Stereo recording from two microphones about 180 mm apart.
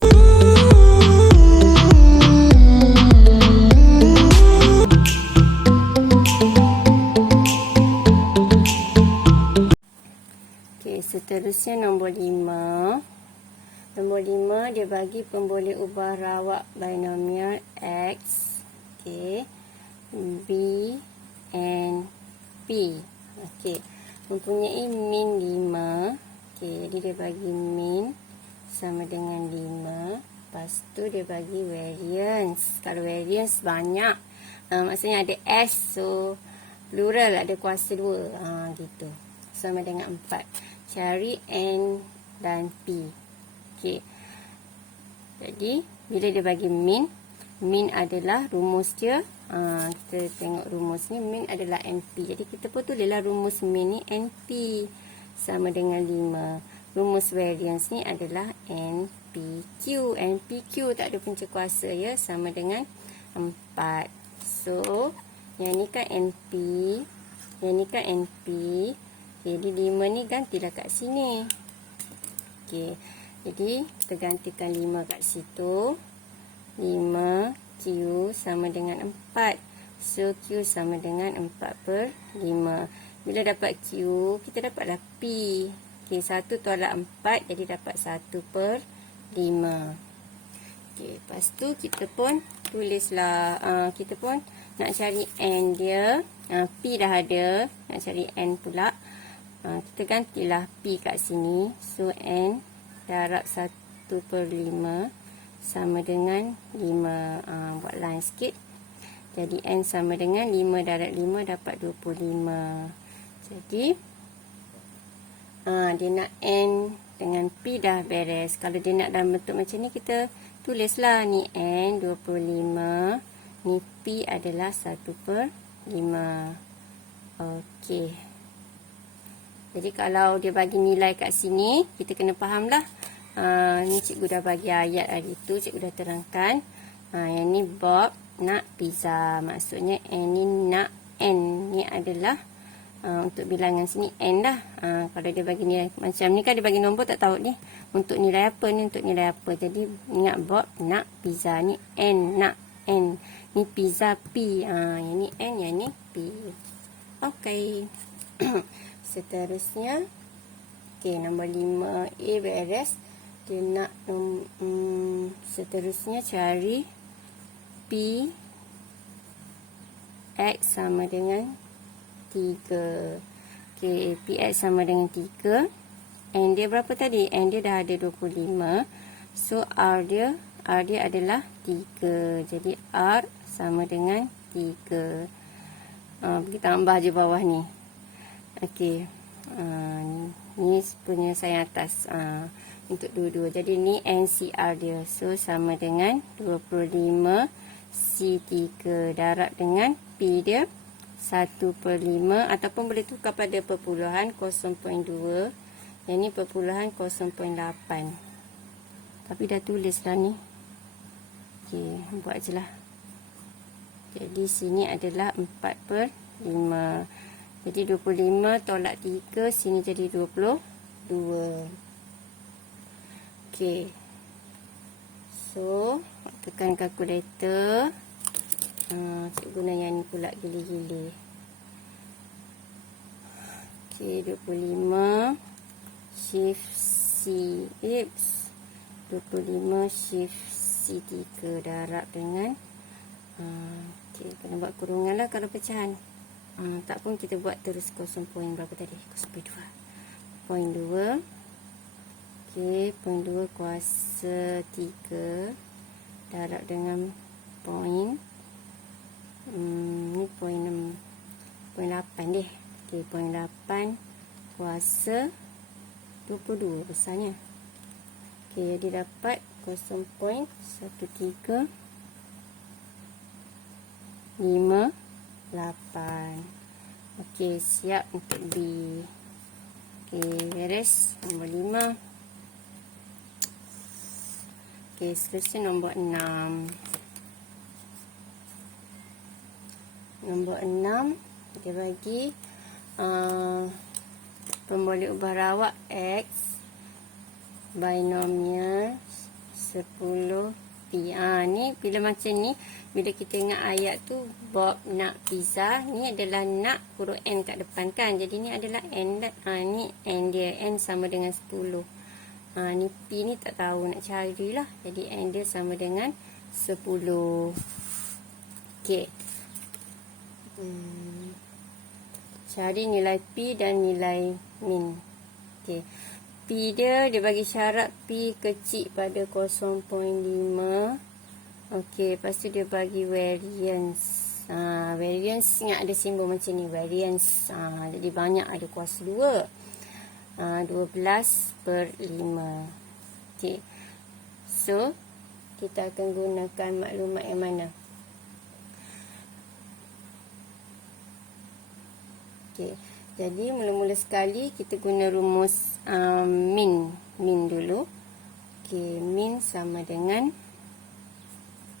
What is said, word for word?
Seterusnya nombor lima. Nombor lima dia bagi pemboleh ubah rawak binomial X, okay, B and P. Okay, mempunyai min lima. Okay, jadi dia bagi min sama dengan lima. Lepas tu dia bagi variance. Kalau variance banyak, uh, maksudnya ada S, so plural, ada kuasa dua. Uh, gitu. Sama dengan empat. Cari N dan P. Okey. Jadi, bila dia bagi min, min adalah rumus dia. Ha, kita tengok rumus ni, min adalah N P. Jadi, kita pun tulislah rumus min ni N P sama dengan lima. Rumus variance ni adalah N P Q. N P Q tak ada punca kuasa ya, sama dengan empat. So, yang ni kan N P. Yang ni kan N P. Jadi lima ni gantilah kat sini. Okey. Jadi kita gantikan lima kat situ. lima Q sama dengan empat. So Q sama dengan empat per lima. Bila dapat Q, kita dapatlah P. Okey, satu tolak empat, jadi dapat satu per lima. Okey, lepas tu kita pun tulislah, uh, kita pun nak cari N dia. Uh, P dah ada, nak cari N pula. Ha, kita gantilah P kat sini. So, N darab satu per lima sama dengan lima. Ha, buat line sikit. Jadi, N sama dengan lima darab lima dapat dua puluh lima. Jadi, ha, dia nak N dengan P dah beres. Kalau dia nak dalam bentuk macam ni, kita tulislah ni N dua puluh lima. Ni P adalah satu per lima. Okey. Jadi kalau dia bagi nilai kat sini, kita kena fahamlah. Uh, ni cikgu dah bagi ayat hari tu, cikgu dah terangkan. Uh, yang ni Bob nak pizza. Maksudnya N ni nak N. Ni adalah uh, untuk bilangan sini N dah. Uh, kalau dia bagi nilai macam ni kan, dia bagi nombor tak tahu ni. Untuk nilai apa ni, untuk nilai apa. Jadi ingat Bob nak pizza. Ni N nak N. Ni pizza P. Uh, yang ni N, yang ni P. Okay. Seterusnya, okay, nombor lima A beres. Dia nak um, um, seterusnya cari P X sama dengan tiga. Okay, P X sama dengan tiga. N dia berapa tadi? N dia dah ada dua puluh lima. So, R dia, R dia adalah tiga. Jadi, R sama dengan tiga. Uh, kita tambah je bawah ni. Okey, uh, ni punya sayang atas uh, untuk dua-dua. Jadi ni N C R dia. So sama dengan dua puluh lima C tiga darab dengan P dia satu per lima, ataupun boleh tukar pada perpuluhan kosong perpuluhan dua. Yang ni perpuluhan kosong perpuluhan lapan. Tapi dah tulis dah ni. Okey, buat je lah. Jadi sini adalah empat per lima. Jadi dua puluh lima tolak tiga, sini jadi dua puluh dua. Okey. So, tekan kalkulator. Uh, cikgu guna yang ni pula gili-gili. Okey, dua puluh lima shift C. Oops. dua puluh lima shift C tiga darab dengan uh, okey, kena buat kurungan lah kalau pecahan. Uh, tak pun kita buat terus kosong poin berapa tadi? kosong perpuluhan dua. Poin dua. Okey, poin dua kuasa tiga darab dengan poin. Hmm, ni poin enam. Poin lapan deh. Okey, poin lapan kuasa dua puluh dua besarnya. Okey, jadi dapat kosong perpuluhan satu tiga lima lapan. Okey, siap untuk B. Okey, beres. Nombor lima. Okey, seterusnya nombor enam. Nombor enam, dia bagi uh, pemboleh ubah rawak X binomial sepuluh P. Ha, ni bila macam ni, bila kita ingat ayat tu Bob nak pizza, ni adalah nak huruf N kat depan kan. Jadi ni adalah N. Ha, ni N dia. N sama dengan sepuluh. Ha, ni P ni tak tahu nak cari lah. Jadi N dia sama dengan sepuluh. Okey. Hmm. Cari nilai P dan nilai min. Okey. P dia, dia bagi syarat P kecil pada kosong perpuluhan lima. Okey, lepas tu dia bagi variance. Ha, variance ingat ada simbol macam ni, variance. Ha, jadi banyak ada kuasa dua. Ha, dua belas per lima. Okey. So, kita akan gunakan maklumat yang mana? Okey. Jadi mula-mula sekali kita guna rumus um, min. Min dulu. Okey, min sama dengan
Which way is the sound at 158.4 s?
60° left (ahead or behind).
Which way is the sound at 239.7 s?
60° left (ahead or behind).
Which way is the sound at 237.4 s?
60° left (ahead or behind).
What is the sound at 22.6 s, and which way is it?
Speech, 60° left (ahead or behind).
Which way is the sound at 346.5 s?
60° left (ahead or behind).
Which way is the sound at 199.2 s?
60° left (ahead or behind).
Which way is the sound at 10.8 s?
55° left (ahead or behind).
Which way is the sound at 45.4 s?
60° left (ahead or behind).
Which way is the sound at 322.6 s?
60° left (ahead or behind).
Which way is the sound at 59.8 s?
60° left (ahead or behind).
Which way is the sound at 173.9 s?
60° left (ahead or behind).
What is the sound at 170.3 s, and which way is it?
A woman's voice, 65° left (ahead or behind).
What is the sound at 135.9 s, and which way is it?
Speech, 65° left (ahead or behind).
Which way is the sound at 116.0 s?
55° left (ahead or behind).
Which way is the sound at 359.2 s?
55° left (ahead or behind).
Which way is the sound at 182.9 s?
60° left (ahead or behind).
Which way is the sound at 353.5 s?
55° left (ahead or behind).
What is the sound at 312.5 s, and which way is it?
A woman's voice, 60° left (ahead or behind).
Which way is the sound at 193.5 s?
60° left (ahead or behind).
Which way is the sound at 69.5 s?
60° left (ahead or behind).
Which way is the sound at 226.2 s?
60° left (ahead or behind).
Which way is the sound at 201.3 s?
60° left (ahead or behind).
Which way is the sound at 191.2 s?
55° left (ahead or behind).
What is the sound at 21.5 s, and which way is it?
Speech, 60° left (ahead or behind).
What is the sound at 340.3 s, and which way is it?
Speech, 60° left (ahead or behind).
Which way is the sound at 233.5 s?
55° left (ahead or behind).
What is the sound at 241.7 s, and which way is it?
A woman's voice, 60° left (ahead or behind).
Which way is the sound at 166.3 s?
60° left (ahead or behind).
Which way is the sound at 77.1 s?
60° left (ahead or behind).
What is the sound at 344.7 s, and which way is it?
Speech, 65° left (ahead or behind).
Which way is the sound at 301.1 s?
60° left (ahead or behind).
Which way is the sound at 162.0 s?
55° left (ahead or behind).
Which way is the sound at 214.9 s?
60° left (ahead or behind).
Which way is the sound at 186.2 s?
55° left (ahead or behind).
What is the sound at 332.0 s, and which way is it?
Speech, 60° left (ahead or behind).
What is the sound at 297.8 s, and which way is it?
A woman's voice, 60° left (ahead or behind).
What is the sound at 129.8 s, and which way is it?
Speech, 55° left (ahead or behind).